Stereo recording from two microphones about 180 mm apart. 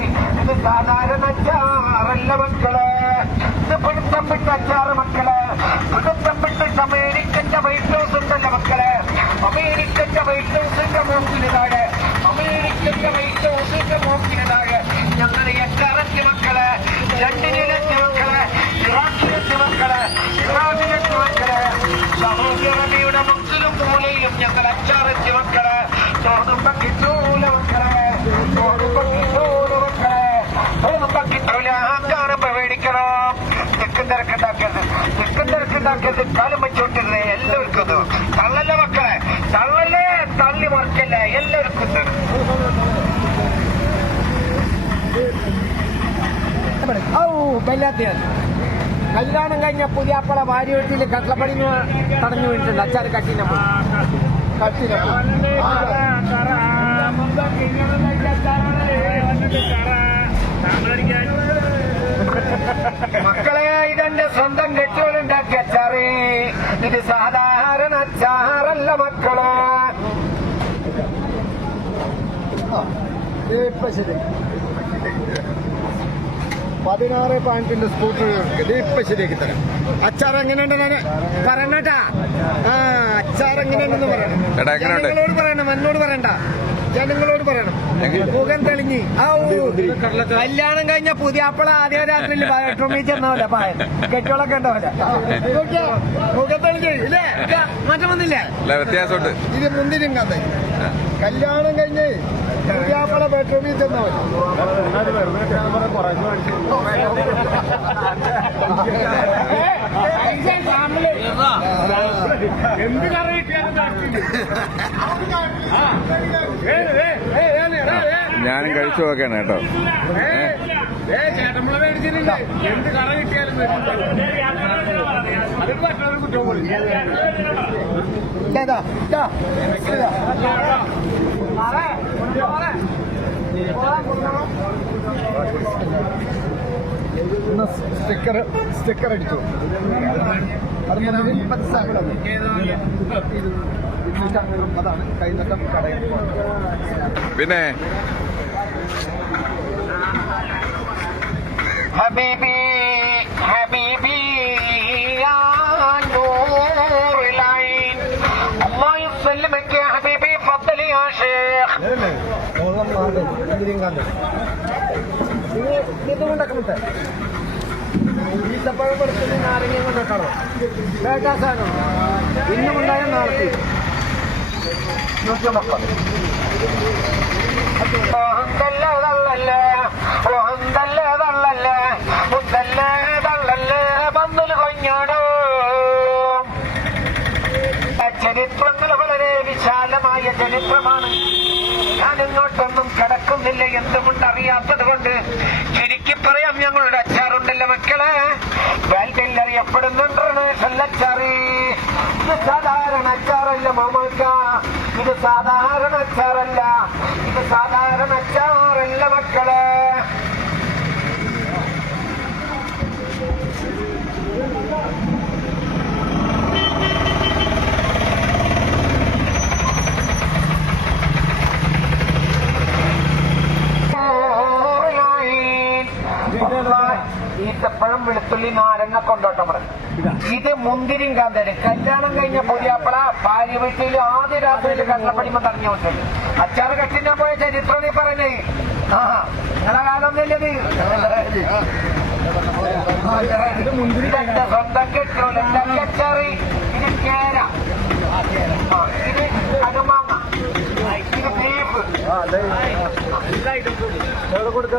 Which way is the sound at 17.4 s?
50° right (ahead or behind).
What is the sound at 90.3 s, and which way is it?
Speech, 60° right (ahead or behind).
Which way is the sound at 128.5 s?
Centre (ahead or behind).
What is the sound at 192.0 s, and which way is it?
Vehicle, 35° right (ahead or behind).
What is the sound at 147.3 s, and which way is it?
Speech, 5° left (ahead or behind).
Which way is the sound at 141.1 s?
70° right (ahead or behind).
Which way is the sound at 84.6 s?
5° left (ahead or behind).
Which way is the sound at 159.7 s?
25° right (ahead or behind).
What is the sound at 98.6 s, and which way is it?
Speech, 5° left (ahead or behind).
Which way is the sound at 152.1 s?
30° right (ahead or behind).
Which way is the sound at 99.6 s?
90° right.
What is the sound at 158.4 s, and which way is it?
Vehicle, 35° right (ahead or behind).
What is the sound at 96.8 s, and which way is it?
Speech, 75° right (ahead or behind).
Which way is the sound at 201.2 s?
35° right (ahead or behind).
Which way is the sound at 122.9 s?
80° left.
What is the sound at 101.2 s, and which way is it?
Speech, 75° right (ahead or behind).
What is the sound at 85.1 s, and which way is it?
A man's voice, 85° right.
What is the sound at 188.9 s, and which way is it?
Vehicle, 40° right (ahead or behind).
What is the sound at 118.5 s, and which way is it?
Speech, 10° left (ahead or behind).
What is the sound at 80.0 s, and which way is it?
Speech, 90° right.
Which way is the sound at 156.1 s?
40° right (ahead or behind).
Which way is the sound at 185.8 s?
15° right (ahead or behind).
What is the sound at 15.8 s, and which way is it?
Vehicle, 60° right (ahead or behind).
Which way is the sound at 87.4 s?
75° right (ahead or behind).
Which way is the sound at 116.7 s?
70° left (ahead or behind).